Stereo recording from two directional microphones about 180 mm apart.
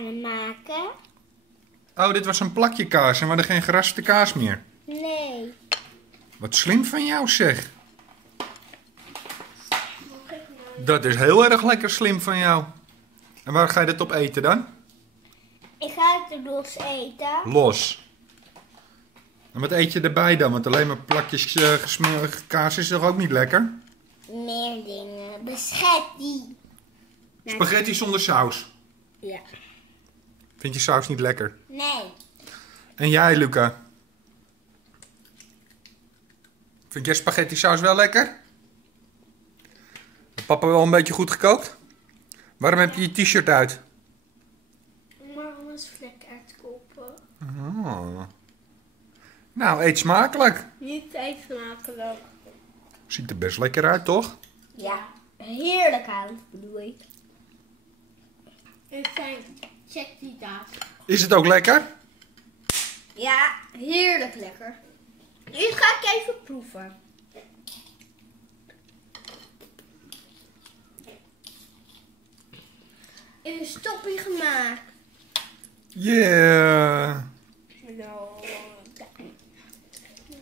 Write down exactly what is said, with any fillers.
maken. Oh, dit was een plakje kaas en we hadden geen geraspte kaas meer. Nee. Wat slim van jou, zeg. Dat is heel erg lekker slim van jou. En waar ga je dit op eten dan? Ik ga het los eten. Los. En wat eet je erbij dan? Want alleen maar plakjes uh, gesmeerde kaas is toch ook niet lekker? Meer dingen. Spaghetti. Spaghetti zonder saus? Ja. Vind je saus niet lekker? Nee. En jij, Luca? Vind jij spaghetti saus wel lekker? Heeft papa wel een beetje goed gekookt? Waarom heb je je t-shirt uit? Om maar anders vlekken uit te kopen. Oh. Nou, eet smakelijk. Niet eet smakelijk. Ziet er best lekker uit, toch? Ja, heerlijk uit, bedoel ik. En check die daar. Is het ook lekker? Ja, heerlijk lekker. Nu ga ik even proeven. In een stoppie gemaakt. Yeah.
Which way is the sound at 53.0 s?
10° right (ahead or behind).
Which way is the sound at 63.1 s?
30° left (ahead or behind).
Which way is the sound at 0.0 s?
20° left (ahead or behind).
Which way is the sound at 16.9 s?
20° left (ahead or behind).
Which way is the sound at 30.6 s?
15° right (ahead or behind).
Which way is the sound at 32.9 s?
20° right (ahead or behind).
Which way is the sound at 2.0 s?
15° right (ahead or behind).